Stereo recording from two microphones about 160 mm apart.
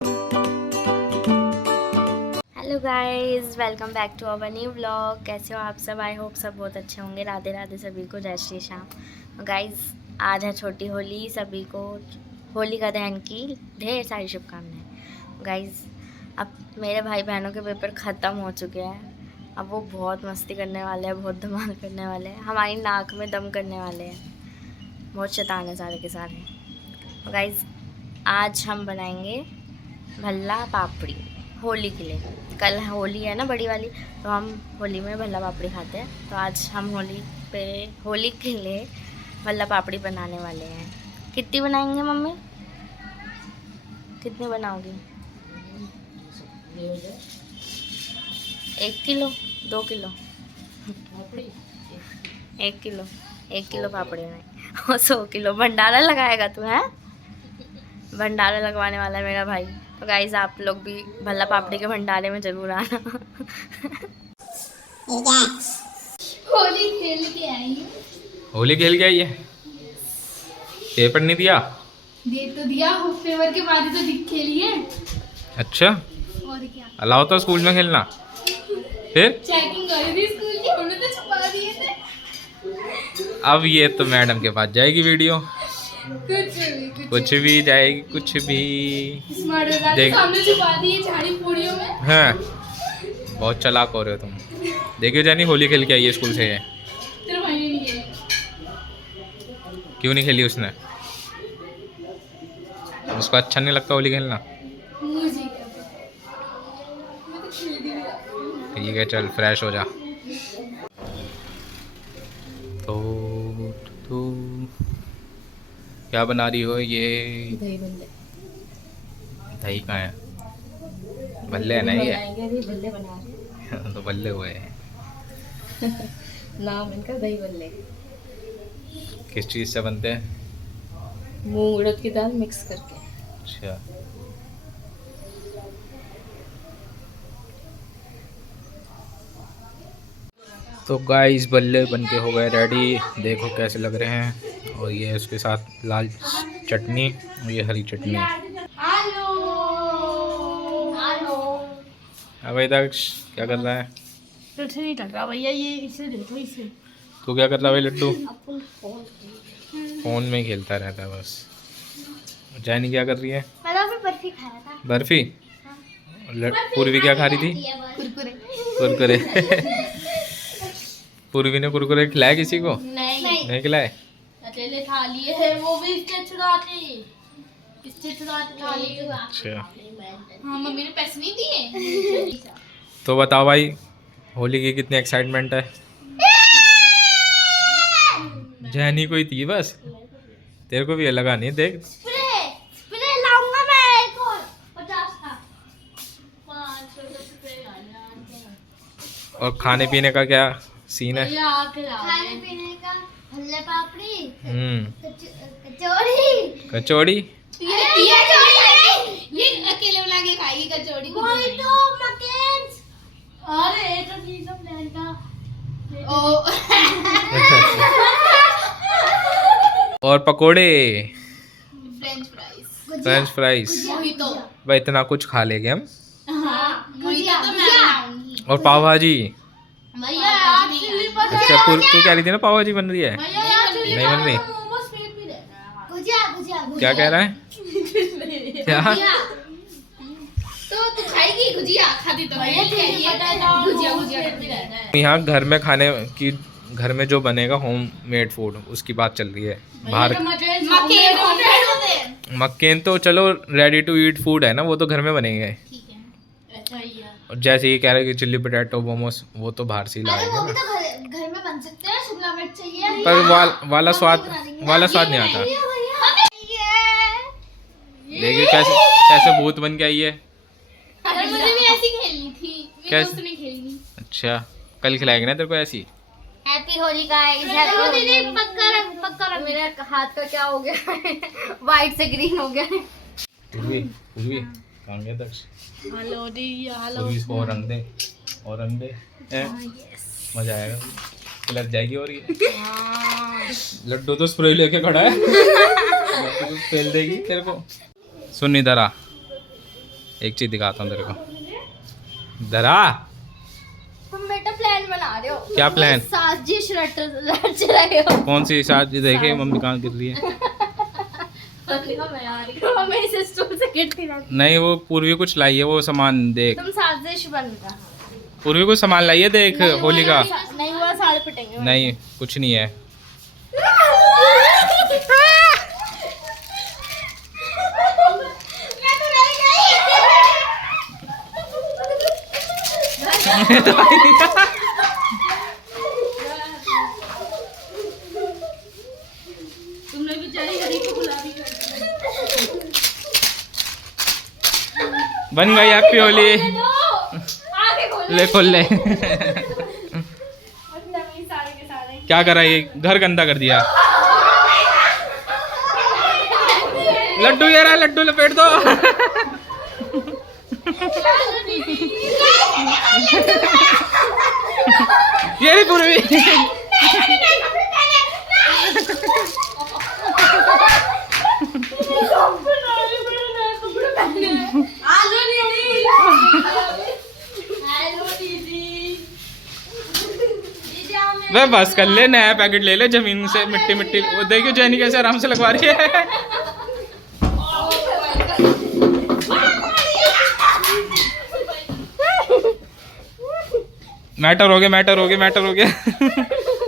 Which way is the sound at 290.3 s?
15° left (ahead or behind).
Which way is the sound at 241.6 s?
55° right (ahead or behind).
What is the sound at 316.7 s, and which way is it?
A woman's voice, 10° left (ahead or behind).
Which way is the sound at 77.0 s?
10° right (ahead or behind).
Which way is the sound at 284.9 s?
40° left (ahead or behind).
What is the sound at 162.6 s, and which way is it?
Speech, centre (ahead or behind).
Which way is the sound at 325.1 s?
5° right (ahead or behind).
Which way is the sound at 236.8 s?
5° right (ahead or behind).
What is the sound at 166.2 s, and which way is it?
Speech, centre (ahead or behind).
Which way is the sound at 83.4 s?
5° right (ahead or behind).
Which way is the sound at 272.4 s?
5° right (ahead or behind).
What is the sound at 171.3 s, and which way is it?
Speech, centre (ahead or behind).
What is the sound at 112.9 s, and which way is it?
Music, centre (ahead or behind).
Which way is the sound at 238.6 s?
Centre (ahead or behind).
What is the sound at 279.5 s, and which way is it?
Speech, 25° right (ahead or behind).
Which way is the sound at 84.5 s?
25° right (ahead or behind).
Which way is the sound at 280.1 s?
20° right (ahead or behind).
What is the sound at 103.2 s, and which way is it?
A man's voice, 10° right (ahead or behind).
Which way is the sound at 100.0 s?
5° right (ahead or behind).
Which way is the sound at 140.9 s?
15° left (ahead or behind).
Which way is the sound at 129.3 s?
5° left (ahead or behind).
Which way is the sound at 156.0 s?
15° right (ahead or behind).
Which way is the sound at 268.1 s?
10° right (ahead or behind).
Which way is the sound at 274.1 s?
5° right (ahead or behind).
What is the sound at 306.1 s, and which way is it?
A woman's voice, 20° left (ahead or behind).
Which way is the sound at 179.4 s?
Centre (ahead or behind).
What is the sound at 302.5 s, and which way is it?
A woman's voice, 10° right (ahead or behind).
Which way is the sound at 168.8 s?
Centre (ahead or behind).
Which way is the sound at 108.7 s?
5° right (ahead or behind).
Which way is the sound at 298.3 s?
Centre (ahead or behind).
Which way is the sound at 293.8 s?
30° left (ahead or behind).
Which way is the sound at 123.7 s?
5° left (ahead or behind).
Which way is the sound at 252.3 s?
10° right (ahead or behind).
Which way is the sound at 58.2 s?
5° right (ahead or behind).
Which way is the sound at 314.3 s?
15° right (ahead or behind).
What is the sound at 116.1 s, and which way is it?
A man's voice, 5° left (ahead or behind).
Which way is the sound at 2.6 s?
5° right (ahead or behind).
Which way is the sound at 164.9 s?
Centre (ahead or behind).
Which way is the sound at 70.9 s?
10° right (ahead or behind).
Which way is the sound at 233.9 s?
5° right (ahead or behind).